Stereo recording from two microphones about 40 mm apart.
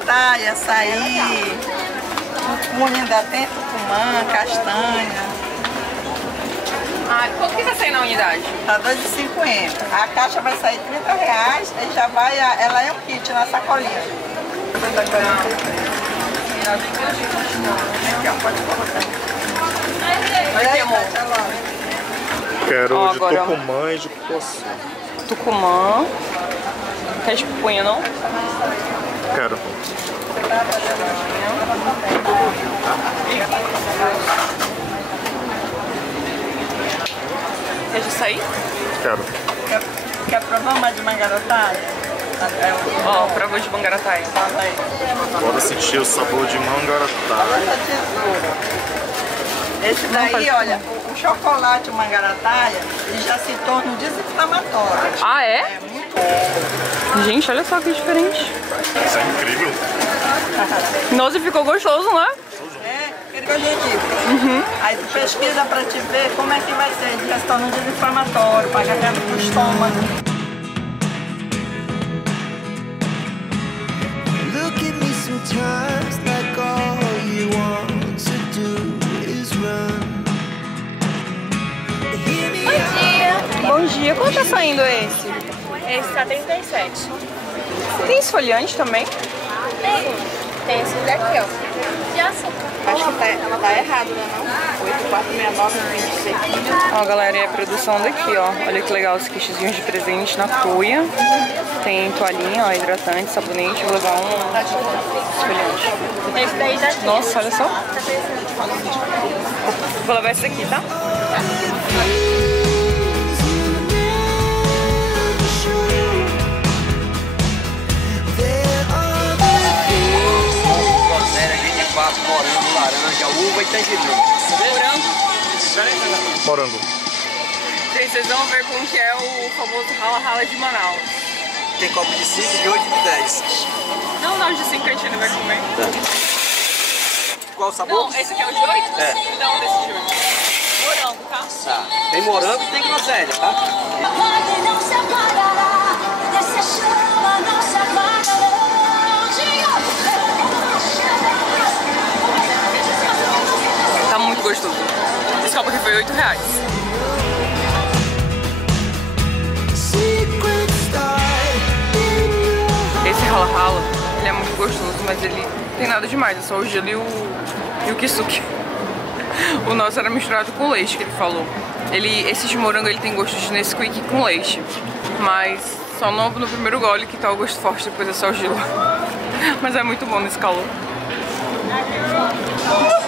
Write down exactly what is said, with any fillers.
Tá, açaí, tucune, ainda tem tucumã, castanha. Ah, quanto que tá saindo a unidade? Tá dois reais e cinquenta centavos. A caixa vai sair trinta reais e já vai, ela é um kit na sacolinha. Aqui, ó, pode colocar. Olha, amor. Quero ó, de agora, tucumã e de cupuaçu. Tucumã. Quer de pupunha, não? Quero. Quer de açaí? Quero. Quer, quer provar uma de mangarataia? Ó, oh, prova de mangarataia. Bora sentir o sabor de mangarataia. Esse daí, não, olha, o, o chocolate o mangarataia, ele já se torna um desinflamatório. Ah, é? É muito bom. Gente, olha só que diferente. Isso é incrível. Nossa, ficou gostoso, né? É, aquele gengibre. Uhum. Aí tu pesquisa pra te ver como é que vai ser. Ele já se torna um desinflamatório, pra garganta do estômago. Look at me sometimes like all you want to do is run. Bom dia! Bom dia! Quanto tá saindo esse? Esse tá trinta e sete. Tem esfoliante também? Tem. Tem esse daqui, ó. De açúcar. Acho que tá, tá errado, né? Não? oito quatro seis nove vinte e seis. Ó, galera, é a produção daqui, ó. Olha que legal os kitzinhos de presente na cuia. Tem toalhinha, ó, hidratante, sabonete. Vou levar um esfoliante. Esse daí daqui. Nossa, olha só. Vou levar esse daqui, tá? Morango, laranja, uva e tangerina. Morango? Morango. Gente, vocês vão ver como que é o famoso rala-rala de Manaus. Tem copo de cinco, de oito e de dez. Não, não, de cinco a gente ainda vai comer. Tá. Qual o sabor? Não, esse aqui é o de oito? É. Não, desse de oito. Morango, tá? Tá. Tem morango e tem groselha, tá? Tá muito gostoso. Esse copo aqui foi oito reais. Esse rala-rala, ele é muito gostoso, mas ele tem nada demais. É só o gelo e o, e o kisuke. O nosso era misturado com leite, que ele falou. Ele, esse de morango ele tem gosto de Nesquik com leite. Mas só no, no primeiro gole que tá o gosto forte, depois é só o gelo. Mas é muito bom nesse calor.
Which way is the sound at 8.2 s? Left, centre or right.
Centre.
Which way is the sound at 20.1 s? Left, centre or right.
Centre.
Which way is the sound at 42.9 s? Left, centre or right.
Centre.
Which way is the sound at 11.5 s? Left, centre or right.
Centre.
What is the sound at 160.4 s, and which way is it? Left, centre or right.
Music, centre.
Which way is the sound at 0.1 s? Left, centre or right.
Centre.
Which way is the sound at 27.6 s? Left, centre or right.
Centre.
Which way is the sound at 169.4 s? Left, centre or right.
Centre.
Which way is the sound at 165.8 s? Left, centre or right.
Centre.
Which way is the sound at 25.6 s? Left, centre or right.
Centre.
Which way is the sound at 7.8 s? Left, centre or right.
Centre.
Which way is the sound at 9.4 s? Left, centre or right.
Left.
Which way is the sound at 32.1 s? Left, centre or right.
Centre.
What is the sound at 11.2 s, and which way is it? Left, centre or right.
Speech, centre.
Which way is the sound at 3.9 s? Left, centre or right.
Centre.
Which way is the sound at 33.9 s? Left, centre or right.
Centre.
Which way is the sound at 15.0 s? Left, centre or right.
Centre.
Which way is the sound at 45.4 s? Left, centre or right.
Centre.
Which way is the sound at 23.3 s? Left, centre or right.
Centre.